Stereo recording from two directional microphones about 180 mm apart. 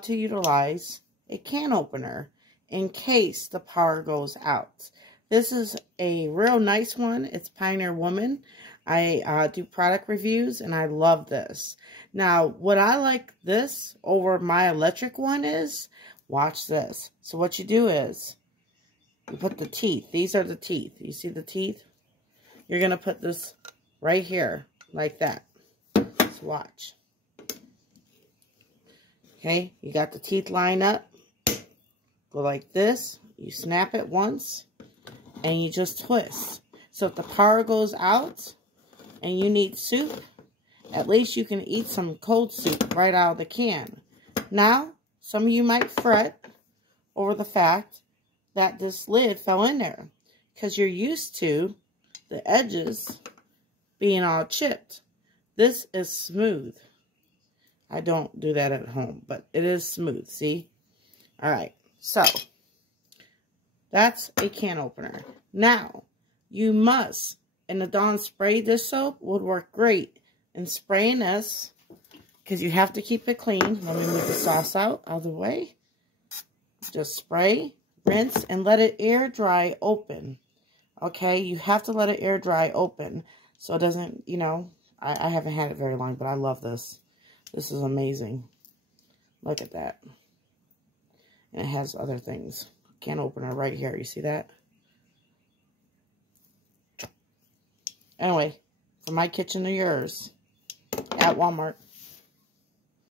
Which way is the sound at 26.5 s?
25° right (ahead or behind).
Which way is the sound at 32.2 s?
20° right (ahead or behind).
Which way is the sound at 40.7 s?
25° right (ahead or behind).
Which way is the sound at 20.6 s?
25° right (ahead or behind).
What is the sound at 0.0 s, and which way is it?
Speech, 25° right (ahead or behind).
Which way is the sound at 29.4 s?
20° right (ahead or behind).